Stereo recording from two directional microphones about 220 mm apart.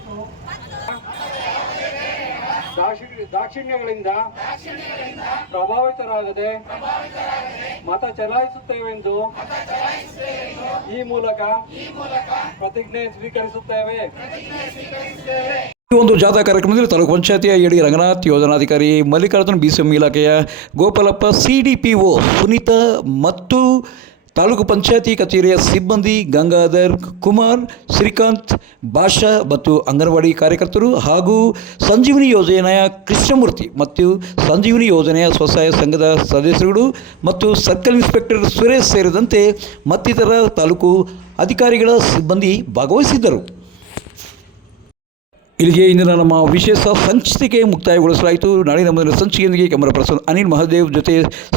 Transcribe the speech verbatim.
ದಾಕ್ಷಿಣ್ಯಗಳಿಂದ ಪ್ರಭಾವಿತರಾಗದೆ ಮತ ಚಲಾಯಿಸುತ್ತೇವೆಂದು ಈ ಮೂಲಕ ಪ್ರತಿಜ್ಞೆ ಸ್ವೀಕರಿಸುತ್ತೇವೆ. ಈ ಒಂದು ಜಾಥಾ ಕಾರ್ಯಕ್ರಮದಲ್ಲಿ ತಾಲೂಕು ಪಂಚಾಯತಿಯ ಎಡಿ ರಂಗನಾಥ್, ಯೋಜನಾಧಿಕಾರಿ ಮಲ್ಲಿಕಾರ್ಜುನ್, ಬಿಸಿಎಂ ಇಲಾಖೆಯ ಗೋಪಾಲಪ್ಪ, ಸಿಡಿಪಿಒ ಸುನೀತಾ ಮತ್ತು ತಾಲೂಕು ಪಂಚಾಯತಿ ಕಚೇರಿಯ ಸಿಬ್ಬಂದಿ ಗಂಗಾಧರ್, ಕುಮಾರ್, ಶ್ರೀಕಾಂತ್, ಭಾಷಾ ಮತ್ತು ಅಂಗನವಾಡಿ ಕಾರ್ಯಕರ್ತರು ಹಾಗೂ ಸಂಜೀವಿನಿ ಯೋಜನೆಯ ಕೃಷ್ಣಮೂರ್ತಿ ಮತ್ತು ಸಂಜೀವಿನಿ ಯೋಜನೆಯ ಸ್ವಸಹಾಯ ಸಂಘದ ಸದಸ್ಯರುಗಳು ಮತ್ತು ಸರ್ಕಲ್ ಇನ್ಸ್ಪೆಕ್ಟರ್ ಸುರೇಶ್ ಸೇರಿದಂತೆ ಮತ್ತಿತರ ತಾಲೂಕು ಅಧಿಕಾರಿಗಳ ಸಿಬ್ಬಂದಿ ಭಾಗವಹಿಸಿದ್ದರು. ಇಲ್ಲಿಗೆ ಇಂದಿನ ನಮ್ಮ ವಿಶೇಷ ಸಂಚಿಕೆ ಮುಕ್ತಾಯಗೊಳಿಸಲಾಯಿತು. ನಾಳಿನ ಮುಂದಿನ ಸಂಚಿಕೆಯೊಂದಿಗೆ ಕ್ಯಾಮರಾ ಪರ್ಸನ್ ಅನಿಲ್ ಮಹಾದೇವ್ ಜೊತೆ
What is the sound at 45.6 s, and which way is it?
Speech, 40° right (ahead or behind).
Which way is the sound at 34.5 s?
35° right (ahead or behind).